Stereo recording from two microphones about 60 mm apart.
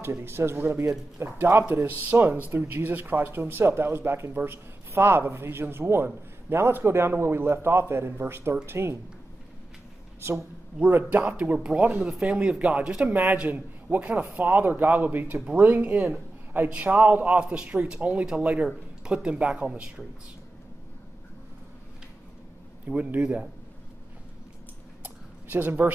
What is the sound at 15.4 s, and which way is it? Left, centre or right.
A man's voice, centre.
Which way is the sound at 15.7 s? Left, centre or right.
Right.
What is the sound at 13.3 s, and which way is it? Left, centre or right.
A man's voice, right.